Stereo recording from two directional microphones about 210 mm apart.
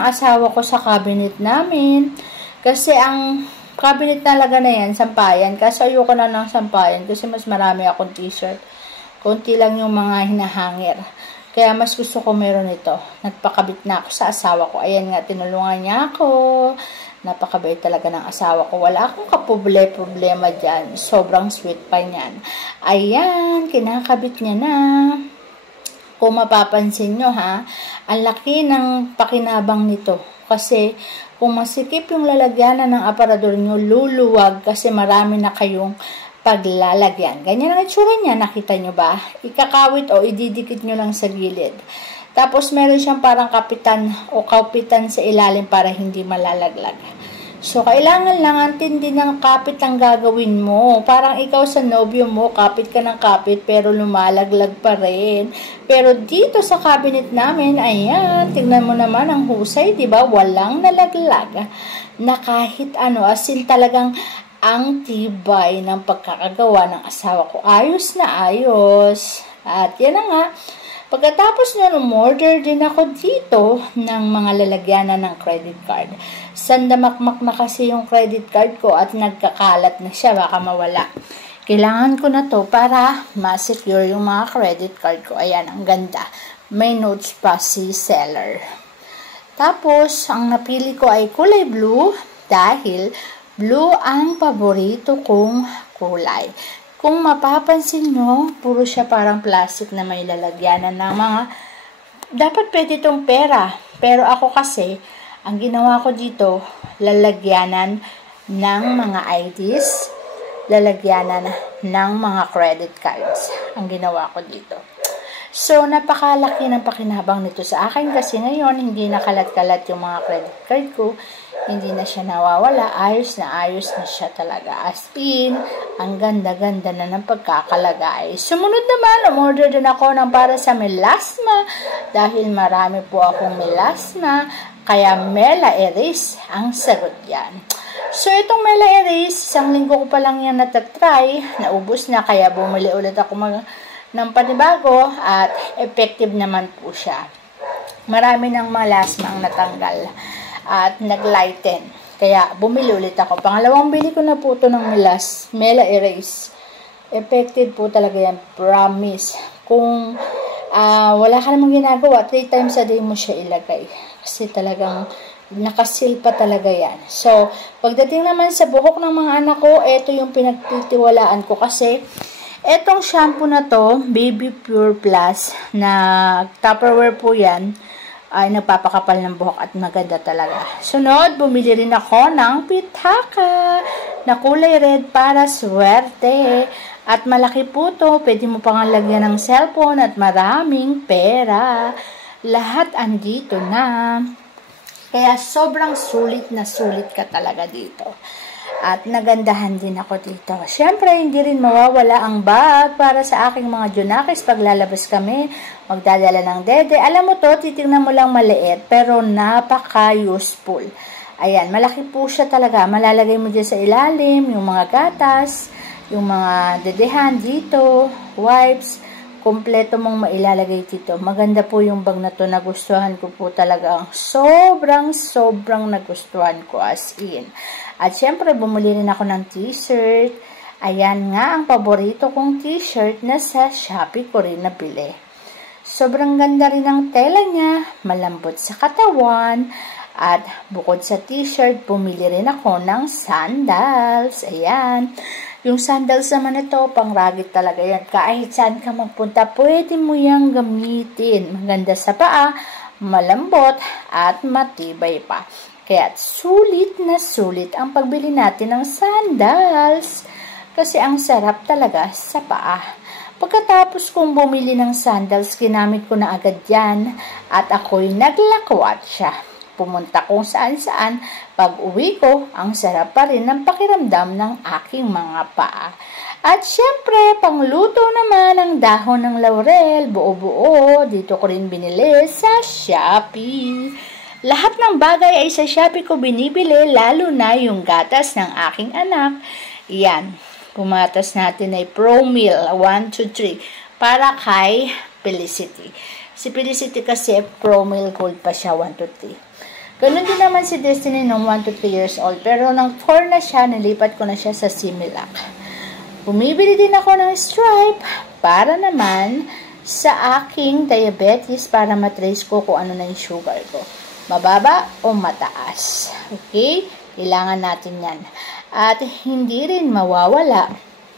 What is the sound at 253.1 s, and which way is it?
A woman's voice, 10° left (ahead or behind).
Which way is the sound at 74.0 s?
20° left (ahead or behind).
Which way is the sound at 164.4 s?
25° left (ahead or behind).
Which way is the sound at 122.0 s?
15° left (ahead or behind).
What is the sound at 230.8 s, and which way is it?
A woman's voice, 15° left (ahead or behind).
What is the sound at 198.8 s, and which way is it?
Speech, 15° left (ahead or behind).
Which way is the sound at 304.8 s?
60° left (ahead or behind).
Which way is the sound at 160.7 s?
25° left (ahead or behind).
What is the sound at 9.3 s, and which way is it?
A woman's voice, 15° left (ahead or behind).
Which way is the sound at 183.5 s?
10° left (ahead or behind).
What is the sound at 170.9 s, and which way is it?
A woman's voice, 25° left (ahead or behind).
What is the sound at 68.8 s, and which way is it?
Speech, 20° left (ahead or behind).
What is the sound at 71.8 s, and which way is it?
Speech, 20° left (ahead or behind).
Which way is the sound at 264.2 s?
15° left (ahead or behind).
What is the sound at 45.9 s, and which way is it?
A woman's voice, 20° left (ahead or behind).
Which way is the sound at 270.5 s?
15° left (ahead or behind).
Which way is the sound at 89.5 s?
10° left (ahead or behind).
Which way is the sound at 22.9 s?
20° left (ahead or behind).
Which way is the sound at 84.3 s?
15° left (ahead or behind).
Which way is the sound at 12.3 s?
20° left (ahead or behind).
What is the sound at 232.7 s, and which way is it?
A woman's voice, 10° left (ahead or behind).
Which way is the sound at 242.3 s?
10° left (ahead or behind).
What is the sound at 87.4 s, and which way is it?
A woman's voice, 15° left (ahead or behind).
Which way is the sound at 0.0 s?
10° left (ahead or behind).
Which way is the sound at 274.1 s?
15° left (ahead or behind).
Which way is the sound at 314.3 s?
15° left (ahead or behind).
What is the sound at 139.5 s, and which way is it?
A woman's voice, 10° left (ahead or behind).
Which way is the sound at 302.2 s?
20° left (ahead or behind).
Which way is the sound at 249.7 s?
15° left (ahead or behind).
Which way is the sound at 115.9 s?
10° left (ahead or behind).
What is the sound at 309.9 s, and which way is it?
A woman's voice, 15° left (ahead or behind).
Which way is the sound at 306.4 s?
15° left (ahead or behind).